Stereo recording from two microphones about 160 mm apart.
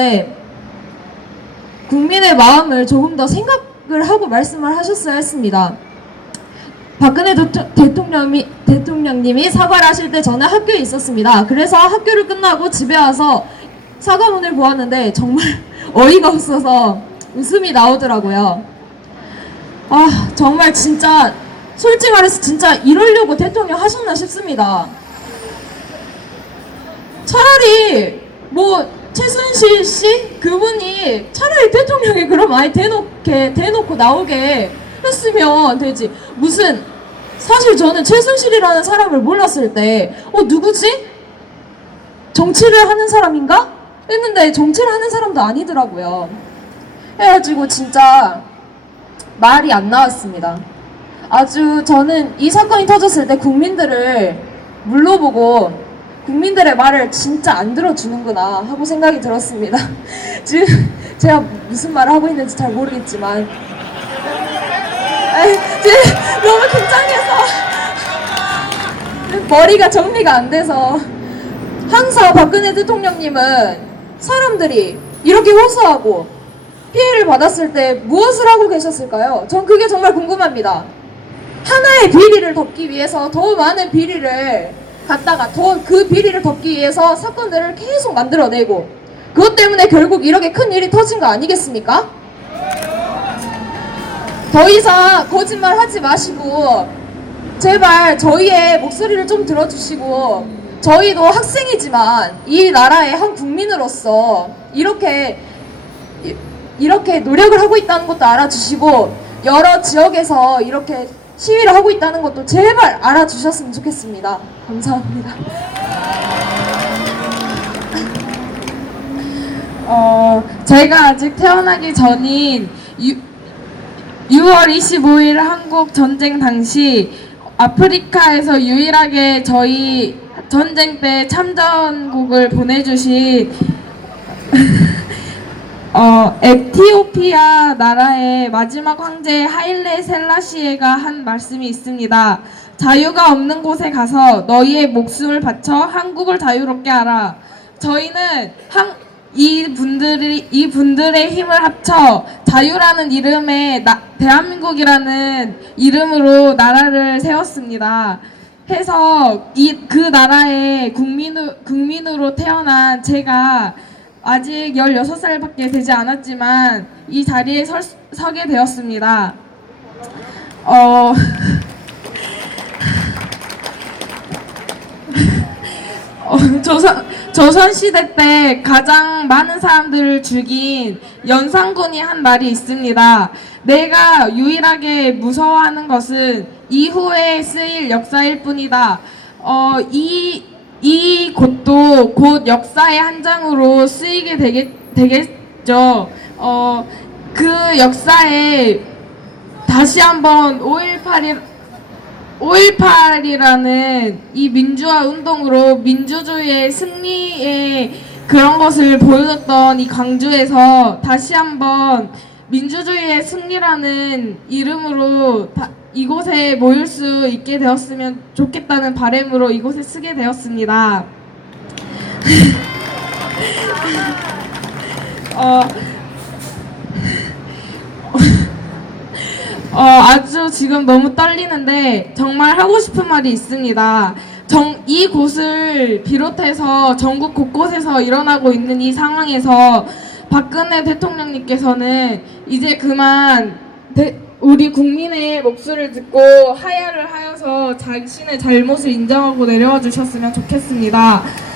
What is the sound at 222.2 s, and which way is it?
Child singing, 35° left (ahead or behind).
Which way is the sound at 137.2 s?
35° left (ahead or behind).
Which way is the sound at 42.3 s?
25° left (ahead or behind).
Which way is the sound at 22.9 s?
30° left (ahead or behind).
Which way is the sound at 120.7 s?
25° left (ahead or behind).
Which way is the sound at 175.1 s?
30° left (ahead or behind).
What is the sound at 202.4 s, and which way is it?
A man's voice, 30° left (ahead or behind).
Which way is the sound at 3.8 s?
40° left (ahead or behind).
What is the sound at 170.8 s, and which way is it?
A woman's voice, 35° left (ahead or behind).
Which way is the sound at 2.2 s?
35° left (ahead or behind).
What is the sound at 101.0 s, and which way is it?
A woman's voice, 20° left (ahead or behind).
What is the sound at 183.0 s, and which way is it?
A man's voice, 35° left (ahead or behind).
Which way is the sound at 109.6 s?
20° left (ahead or behind).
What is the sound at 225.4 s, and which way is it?
Child singing, 35° left (ahead or behind).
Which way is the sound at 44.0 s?
30° left (ahead or behind).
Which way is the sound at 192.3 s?
30° left (ahead or behind).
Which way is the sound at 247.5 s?
60° right (ahead or behind).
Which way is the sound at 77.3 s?
20° left (ahead or behind).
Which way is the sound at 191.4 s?
30° left (ahead or behind).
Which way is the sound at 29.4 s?
30° left (ahead or behind).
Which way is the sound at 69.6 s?
20° left (ahead or behind).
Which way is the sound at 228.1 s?
35° left (ahead or behind).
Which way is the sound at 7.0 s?
35° left (ahead or behind).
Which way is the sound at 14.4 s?
35° left (ahead or behind).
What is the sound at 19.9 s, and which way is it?
A woman's voice, 35° left (ahead or behind).